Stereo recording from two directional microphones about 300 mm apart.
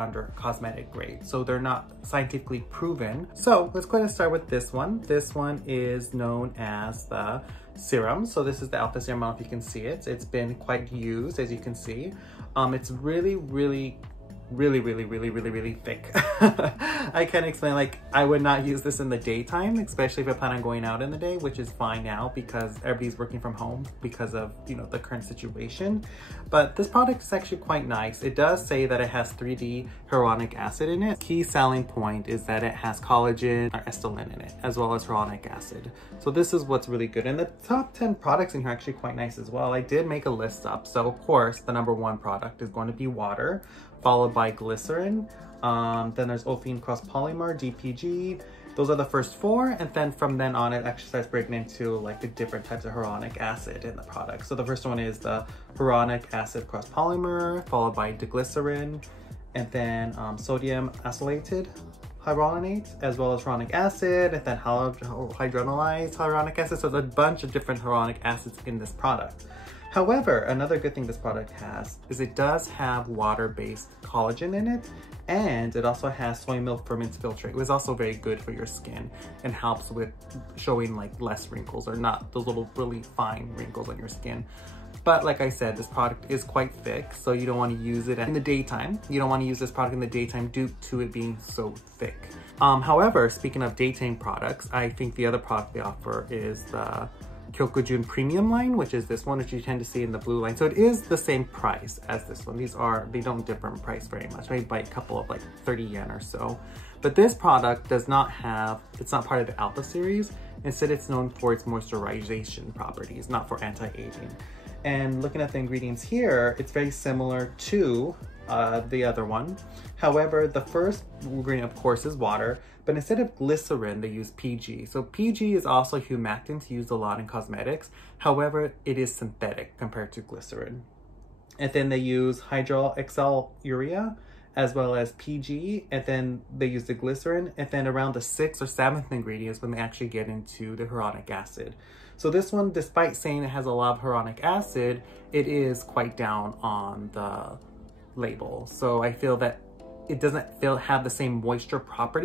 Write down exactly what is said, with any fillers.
under cosmetic grade, so they're not scientifically proven. So let's go ahead and start with this one. This one is known as the serum. So this is the Alpha Serum. I don't know if you can see it. It's been quite used, as you can see. Um, it's really, really, really, really, really, really, really thick. I can't explain, like, I would not use this in the daytime, especially if I plan on going out in the day, which is fine now because everybody's working from home because of, you know, the current situation. But this product is actually quite nice. It does say that it has three D hyaluronic acid in it. Key selling point is that it has collagen or Estolin in it, as well as hyaluronic acid. So this is what's really good. And the top ten products in here are actually quite nice as well. I did make a list up. So of course, the number one product is going to be water, followed by glycerin. Um, then there's Ulthene Cross Polymer, D P G. Those are the first four. And then from then on, it actually starts breaking into like the different types of hyaluronic acid in the product. So the first one is the hyaluronic acid cross polymer, followed by diglycerin, and then um, sodium acylated hyaluronate, as well as hyaluronic acid, and then hydrogenolized hyaluronic acid. So there's a bunch of different hyaluronic acids in this product. However, another good thing this product has is it does have water-based collagen in it, and it also has soy milk ferment filtrate, which is also very good for your skin and helps with showing like less wrinkles, or not those little really fine wrinkles on your skin. But like I said, this product is quite thick, so you don't want to use it in the daytime. You don't want to use this product in the daytime due to it being so thick. Um, however, speaking of daytime products, I think the other product they offer is the Kyokujun Premium line, which is this one, which you tend to see in the blue line. So it is the same price as this one. These are, they don't differ in price very much, maybe by a couple of like thirty yen or so. But this product does not have, it's not part of the Alpha series. Instead, it's known for its moisturization properties, not for anti-aging. And looking at the ingredients here, it's very similar to uh, the other one. However, the first ingredient, of course, is water. But instead of glycerin, they use P G. So P G is also a humectant used a lot in cosmetics. However, it is synthetic compared to glycerin. And then they use hydroxyurea as well as P G. And then they use the glycerin. And then around the sixth or seventh ingredient is when they actually get into the hyaluronic acid. So this one, despite saying it has a lot of hyaluronic acid, it is quite down on the label. So I feel that it doesn't feel have the same moisture property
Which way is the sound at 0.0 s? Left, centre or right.
Centre.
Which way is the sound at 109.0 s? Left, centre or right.
Centre.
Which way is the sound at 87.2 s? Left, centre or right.
Centre.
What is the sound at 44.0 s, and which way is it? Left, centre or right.
Speech, centre.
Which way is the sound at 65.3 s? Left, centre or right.
Centre.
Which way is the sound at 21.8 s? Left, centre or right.
Centre.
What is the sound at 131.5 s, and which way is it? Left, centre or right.
Speech, centre.